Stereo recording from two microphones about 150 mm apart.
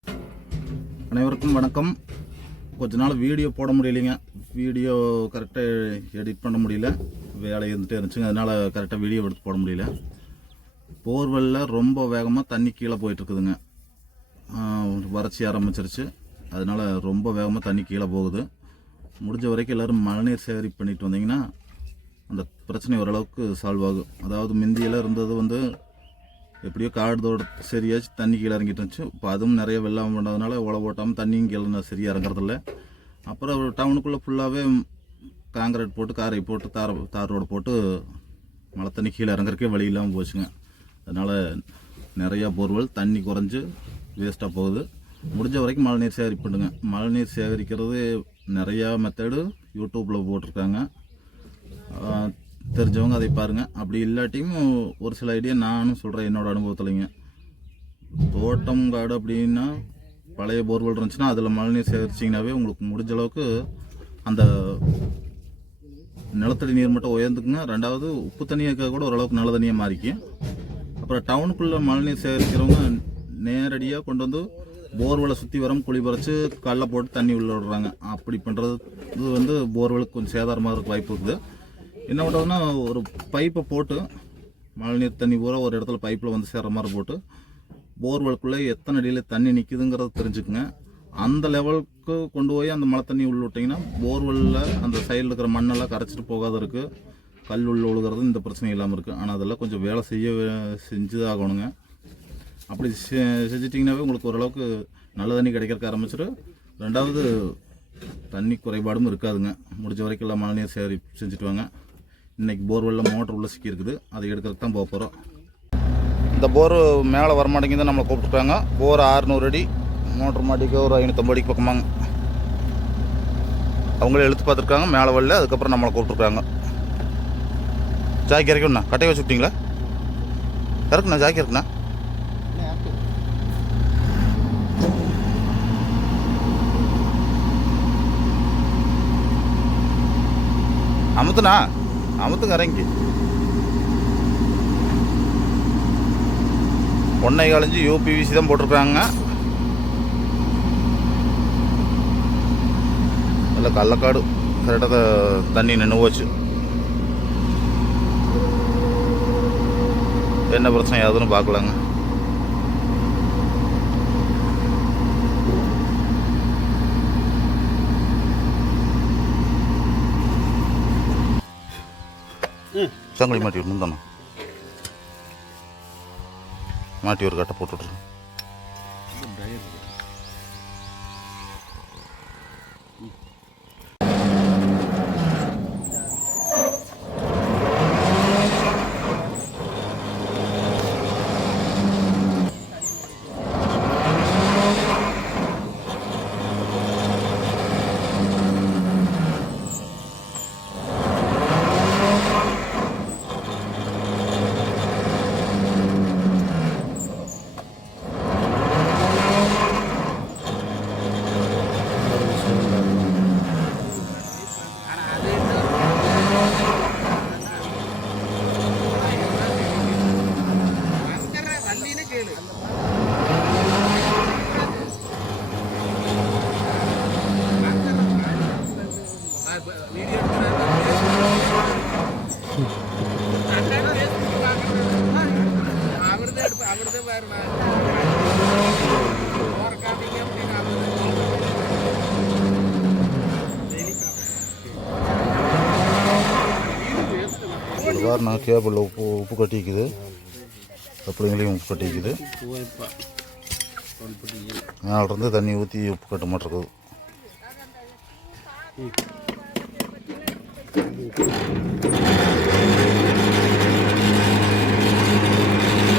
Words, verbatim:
அனைவருக்கும் வணக்கம். கொஞ்ச நாள் வீடியோ போட முடியலைங்க, வீடியோ கரெக்டாக எடிட் பண்ண முடியல, வேலை இருந்துகிட்டே இருந்துச்சுங்க. அதனால் கரெக்டாக வீடியோ எடுத்து போட முடியல. போர்வெல்லில் ரொம்ப வேகமாக தண்ணி கீழே போயிட்டுருக்குதுங்க, வறட்சி ஆரம்பிச்சிருச்சு. அதனால் ரொம்ப வேகமாக தண்ணி கீழே போகுது. முடிஞ்ச வரைக்கும் எல்லோரும் மழைநீர் சேகரிப்பு பண்ணிட்டு வந்தீங்கன்னா அந்த பிரச்சனை ஓரளவுக்கு சால்வ் ஆகும். அதாவது மிந்தியெல்லாம் இருந்தது வந்து எப்படியோ காடுதோட சரியாச்சு தண்ணி கீழே இறங்கிட்டு இருந்துச்சு. இப்போ அதுவும் நிறைய வெள்ளம் பண்ணதுனால உழவு ஓட்டாமல் தண்ணியும் கீழே சரியாக இறங்குறதில்ல. அப்புறம் டவுனுக்குள்ளே ஃபுல்லாகவே காங்கிரீட் போட்டு காரை போட்டு தார் தார் ரோடு போட்டு மழை தண்ணி கீழே இறங்குறக்கே வழி இல்லாமல் போச்சுங்க. அதனால் நிறையா போர்வெல் தண்ணி குறைஞ்சி வேஸ்ட்டாக போகுது. முடிஞ்ச வரைக்கும் மழை நீர் சேகரிப்பு பண்ணுங்க. மழை நீர் சேகரிக்கிறது நிறையா மெத்தடு யூடியூப்பில் போட்டிருக்காங்க, தெரிஞ்சவங்க அதை பாருங்கள். அப்படி இல்லாட்டியும் ஒரு சில ஐடியா நானும் சொல்கிறேன் என்னோடய அனுபவத்துலைங்க. தோட்டம் காடு அப்படின்னா பழைய போர்வெல் இருந்துச்சுன்னா அதில் மழைநீர் சேகரிச்சிங்கனாவே உங்களுக்கு முடிஞ்ச அளவுக்கு அந்த நிலத்தடி நீர் மட்டும் உயர்ந்துக்குங்க. ரெண்டாவது உப்பு தண்ணியாக கூட ஓரளவுக்கு நல்ல தண்ணியாக மாறிக்கும். அப்புறம் டவுனுக்குள்ளே மழைநீர் சேகரிக்கிறவங்க நேரடியாக கொண்டு வந்து போர்வெலை சுற்றி வரம் குழி பறித்து கல்லை போட்டு தண்ணி உள்ள விடுறாங்க. அப்படி பண்ணுறது இது வந்து போர்வெலுக்கு கொஞ்சம் சேதாரமாக இருக்க வாய்ப்பு இருக்குது. என்ன பண்ணுறதுன்னா ஒரு பைப்பை போட்டு மழைநீர் தண்ணி பூரா ஒரு இடத்துல பைப்பில் வந்து சேர்கிற மாதிரி போட்டு போர்வெலுக்குள்ளே எத்தனை அடியில் தண்ணி நிற்குதுங்கிறத தெரிஞ்சுக்குங்க. அந்த லெவலுக்கு கொண்டு போய் அந்த மழை தண்ணி உள்ள விட்டிங்கன்னா போர்வெல்லில் அந்த சைடில் இருக்கிற மண்ணெல்லாம் கரைச்சிட்டு போகாத இருக்குது, கல் உள்ள விழுகிறது இந்த பிரச்சனை இல்லாமல் இருக்குது. ஆனால் அதெல்லாம் கொஞ்சம் வேலை செய்ய செஞ்சு ஆகணுங்க. அப்படி செ செஞ்சிட்டிங்கனாவே உங்களுக்கு ஓரளவுக்கு நல்ல தண்ணி கிடைக்கிறக்க ஆரம்பிச்சிடும். ரெண்டாவது தண்ணி குறைபாடும் இருக்காதுங்க. முடிஞ்ச வரைக்கும் எல்லாம் மழை நீர் சேகரி செஞ்சுட்டு வாங்க. இன்றைக்கி போர்வெல்லில் மோட்டர் உள்ளே சிக்கியிருக்குது, அதை எடுக்கிறதுக்கு தான் போக போகிறோம். இந்த போர் மேலே வரமாட்டேங்கி தான் நம்மளை கூப்பிட்டுருக்காங்க. போர் அறுநூறு அடி, மோட்டர் மாட்டிக்கு ஒரு ஐநூற்றம்பது அடிக்கு பக்கமாங்க. அவங்களே எழுத்து பார்த்துருக்காங்க மேலே வரல. அதுக்கப்புறம் நம்மளை கூப்பிட்டுருக்காங்க. ஜாக்கி இறக்கணுண்ணா, கட்டையை வச்சு விட்டிங்களா? இறக்குண்ணா, ஜாக்கி இருக்குண்ணா. அமுத்துண்ணா, அமுத்துங்க இறங்கி. ஒன்றை கழிஞ்சு யூபிவிசி தான் போட்டிருக்காங்க. இல்லை கள்ளக்காடு கரெக்டாக தண்ணி நின்று போச்சு. என்ன பிரச்சனை யாதுன்னு பார்க்கலாங்க. சங்கிலி மாட்டி விடணும் தானே, மாட்டி ஒரு கட்டை போட்டு விட்ருங்க. நான் கேபிளில் உப்பு உப்பு கட்டிக்குது, அப்படிங்களையும் உப்பு கட்டிக்குது. மேலிருந்து தண்ணி ஊற்றி உப்பு கட்ட மாட்டிருக்குது.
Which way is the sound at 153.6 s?
20° left (ahead or behind).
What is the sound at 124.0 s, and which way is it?
A man's voice, centre (ahead or behind).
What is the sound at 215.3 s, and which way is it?
Vehicle, centre (ahead or behind).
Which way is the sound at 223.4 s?
10° right (ahead or behind).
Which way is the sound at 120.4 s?
20° right (ahead or behind).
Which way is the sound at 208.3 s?
5° left (ahead or behind).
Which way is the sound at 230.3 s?
5° left (ahead or behind).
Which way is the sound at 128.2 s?
10° left (ahead or behind).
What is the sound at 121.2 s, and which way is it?
A man's voice, 5° left (ahead or behind).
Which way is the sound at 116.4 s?
Centre (ahead or behind).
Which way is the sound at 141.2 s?
10° left (ahead or behind).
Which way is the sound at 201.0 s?
Centre (ahead or behind).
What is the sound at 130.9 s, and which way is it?
A man's voice, 20° left (ahead or behind).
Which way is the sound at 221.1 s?
90° right.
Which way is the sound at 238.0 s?
Centre (ahead or behind).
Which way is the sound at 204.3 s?
Centre (ahead or behind).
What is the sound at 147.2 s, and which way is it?
Speech, 10° left (ahead or behind).